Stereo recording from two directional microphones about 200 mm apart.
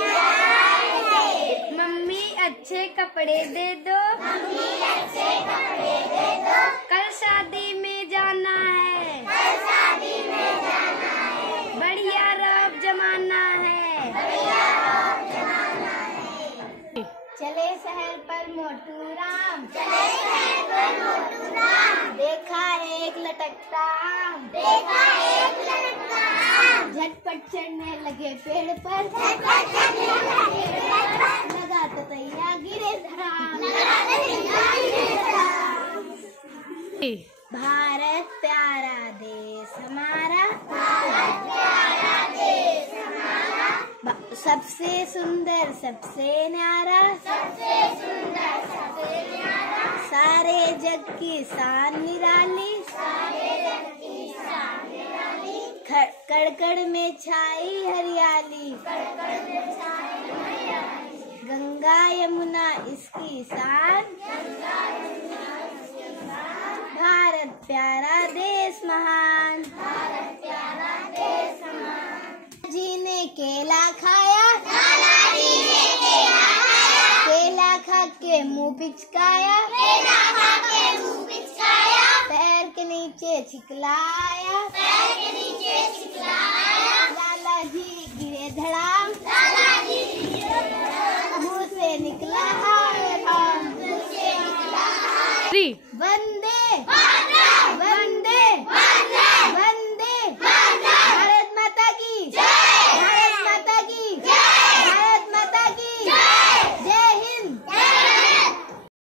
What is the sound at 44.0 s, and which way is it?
Child singing, 50° left (ahead or behind).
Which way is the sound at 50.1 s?
50° left (ahead or behind).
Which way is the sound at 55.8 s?
55° left (ahead or behind).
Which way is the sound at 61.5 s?
50° left (ahead or behind).